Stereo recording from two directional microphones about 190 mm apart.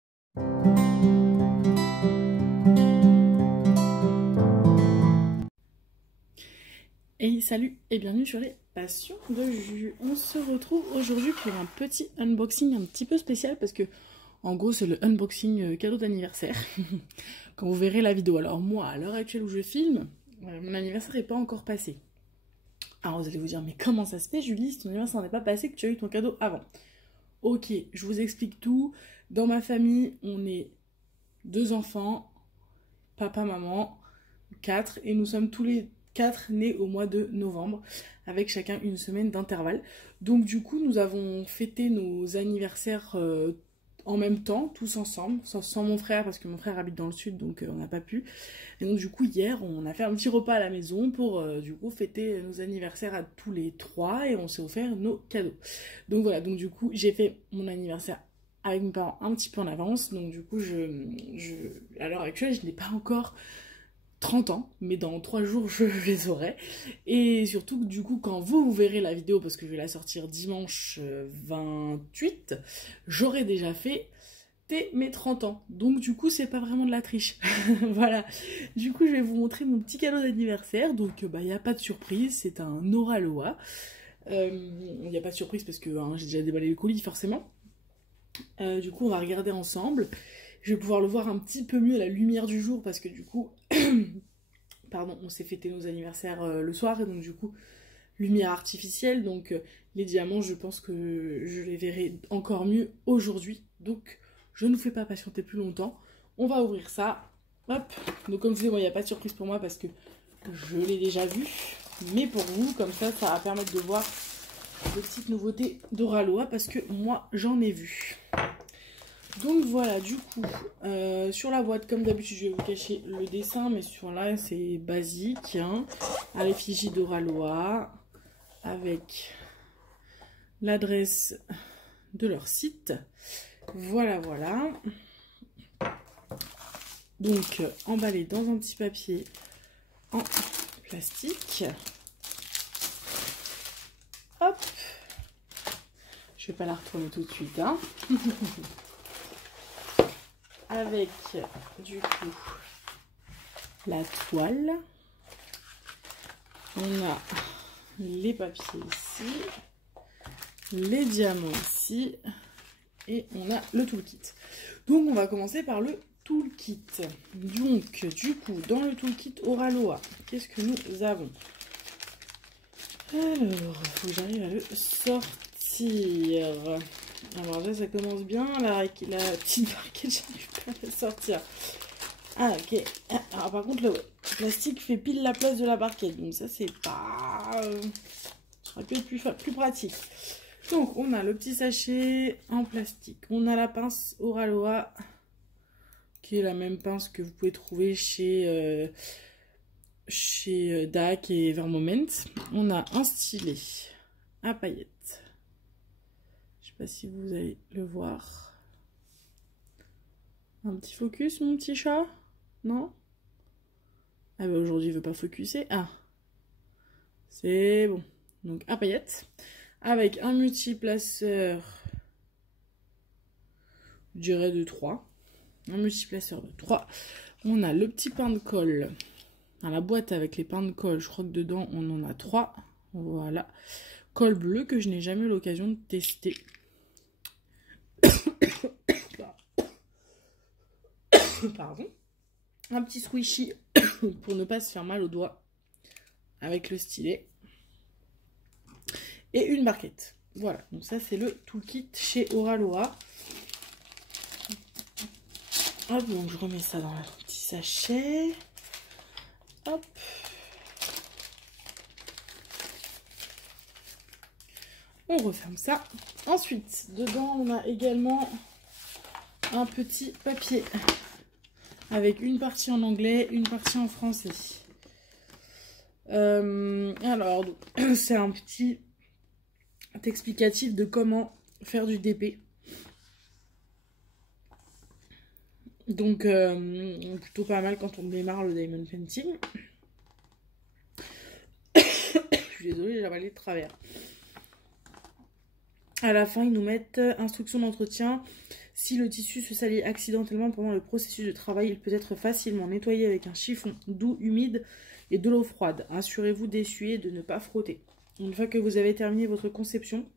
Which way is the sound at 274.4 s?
45° right (ahead or behind).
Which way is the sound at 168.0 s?
40° right (ahead or behind).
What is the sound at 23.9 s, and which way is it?
Speech, 35° right (ahead or behind).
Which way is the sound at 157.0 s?
35° right (ahead or behind).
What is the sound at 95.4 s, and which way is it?
Speech, 45° right (ahead or behind).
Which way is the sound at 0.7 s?
Centre (ahead or behind).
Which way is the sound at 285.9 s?
50° right (ahead or behind).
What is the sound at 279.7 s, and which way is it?
Speech, 50° right (ahead or behind).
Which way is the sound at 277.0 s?
40° right (ahead or behind).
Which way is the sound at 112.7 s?
30° right (ahead or behind).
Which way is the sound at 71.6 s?
45° right (ahead or behind).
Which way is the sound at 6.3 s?
40° right (ahead or behind).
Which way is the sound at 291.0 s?
50° right (ahead or behind).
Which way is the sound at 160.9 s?
45° right (ahead or behind).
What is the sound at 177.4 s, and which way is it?
Speech, 30° right (ahead or behind).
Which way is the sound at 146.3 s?
25° right (ahead or behind).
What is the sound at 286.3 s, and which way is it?
Speech, 50° right (ahead or behind).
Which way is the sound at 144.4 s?
40° right (ahead or behind).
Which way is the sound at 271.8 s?
40° right (ahead or behind).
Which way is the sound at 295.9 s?
50° right (ahead or behind).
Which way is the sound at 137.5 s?
40° right (ahead or behind).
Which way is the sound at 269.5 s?
40° right (ahead or behind).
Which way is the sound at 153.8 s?
40° right (ahead or behind).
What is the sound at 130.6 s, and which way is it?
Speech, 45° right (ahead or behind).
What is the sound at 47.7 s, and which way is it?
Speech, 45° right (ahead or behind).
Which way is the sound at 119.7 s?
30° right (ahead or behind).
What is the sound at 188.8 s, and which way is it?
Speech, 35° right (ahead or behind).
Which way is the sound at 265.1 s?
40° right (ahead or behind).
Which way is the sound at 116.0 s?
40° right (ahead or behind).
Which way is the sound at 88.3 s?
30° right (ahead or behind).